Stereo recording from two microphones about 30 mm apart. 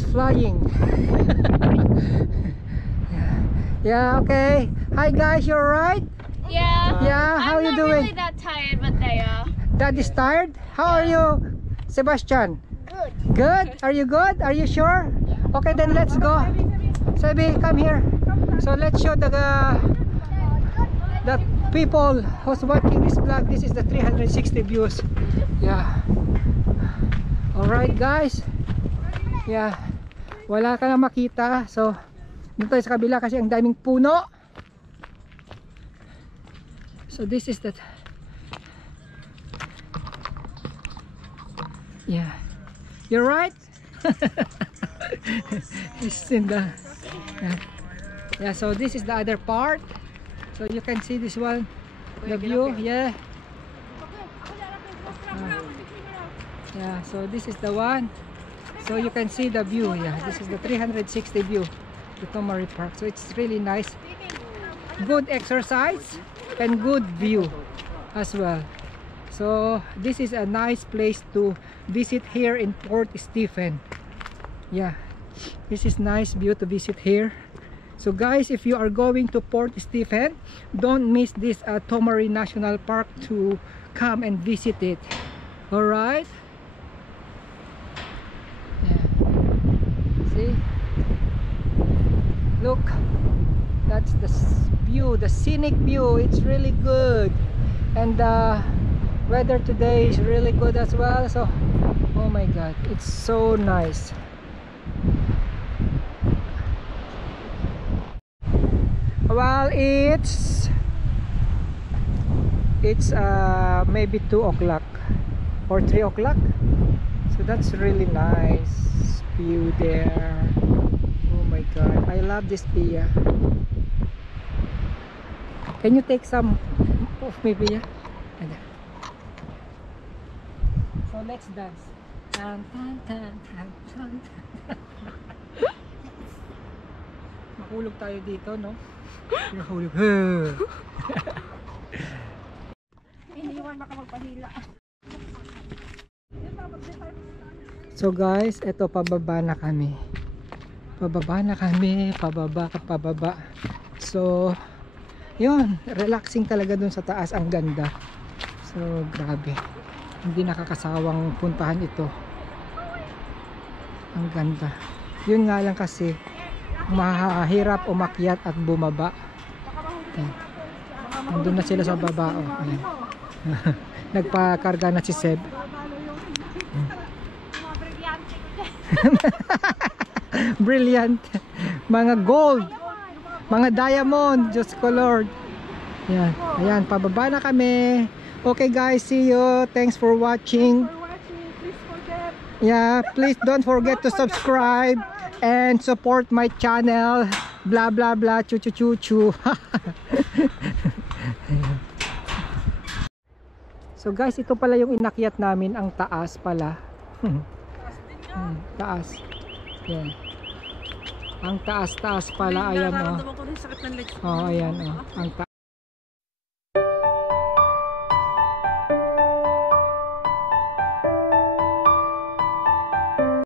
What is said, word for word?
flying. yeah. yeah, okay. Hi guys, you alright? Yeah. Yeah, how I'm are you doing? I'm not really that tired, but they are. Dad is tired? How yeah. are you, Sebastian? Good. Good? Are you good? Are you sure? Yeah. Okay, then let's go. Sebi, come here. So let's show the uh, the people who's watching this vlog. This is the three hundred sixty views. Yeah. Alright guys. Yeah. Wala ka na makita. So dito tayo sa kabila kasi ang daming puno. So this is that. Yeah. You're right. It's in the yeah. yeah. So this is the other part. So you can see this one, the view. Yeah. Uh, yeah. So this is the one. So you can see the view. Yeah. This is the three hundred sixty view, the Tomari Park. So it's really nice. Good exercise and good view as well. So this is a nice place to visit here in Port Stephen. Yeah, this is nice view to visit here. So guys, if you are going to Port Stephen, don't miss this uh, Tomari National Park to come and visit it. All right. Yeah. See, look, that's the view, the scenic view. It's really good, and uh, weather today is really good as well. So oh my god, it's so nice. Well, it's it's uh maybe two o'clock or three o'clock, so that's really nice view there. Oh my god, I love this Pia. Can you take some of me, Pia? So let's dance. Tan, tan, tan, tan, tan, tan. Mahulog tayo dito, no? Mahulog. Hindi naman makamagpahila. So guys, eto pababa na kami. Pababa na kami, pababa, pababa. So, yun, relaxing talaga dun sa taas, ang ganda. So, grabe. Hindi nakakasawang puntahan ito. Ang ganda. Yun nga lang kasi mahirap umakyat at bumaba. Ayan. Nandun na sila sa baba. Oh. Nagpakarga na si Seb. Brilliant. Mga gold, mga diamond, just colored. Ayan. Ayan, pababa na kami. Okay guys, see you. Thanks for watching. Yeah, please don't forget to subscribe and support my channel. Blah blah blah, chu chu chu chu. So guys, ito pala yung inakyat namin, ang taas pala. Hmm, taas. Yan. Ang taas-taas pala, ayan oh. Oh, ayan oh. Ang taas.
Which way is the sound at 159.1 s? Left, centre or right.
Centre.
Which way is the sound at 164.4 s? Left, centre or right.
Right.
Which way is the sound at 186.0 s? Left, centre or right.
Centre.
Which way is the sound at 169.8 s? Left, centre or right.
Right.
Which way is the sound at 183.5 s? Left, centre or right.
Centre.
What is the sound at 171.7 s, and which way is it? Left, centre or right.
Speech, right.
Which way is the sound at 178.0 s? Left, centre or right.
Right.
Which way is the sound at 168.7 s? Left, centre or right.
Right.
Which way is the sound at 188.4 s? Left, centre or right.
Centre.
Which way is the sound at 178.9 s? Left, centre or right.
Centre.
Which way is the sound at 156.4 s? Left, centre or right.
Centre.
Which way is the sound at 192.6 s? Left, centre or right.
Centre.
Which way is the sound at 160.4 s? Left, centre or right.
Right.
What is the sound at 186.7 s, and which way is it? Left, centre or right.
Speech, centre.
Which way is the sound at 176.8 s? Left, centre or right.
Right.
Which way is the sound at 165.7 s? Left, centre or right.
Centre.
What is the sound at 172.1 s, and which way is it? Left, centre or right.
Speech, centre.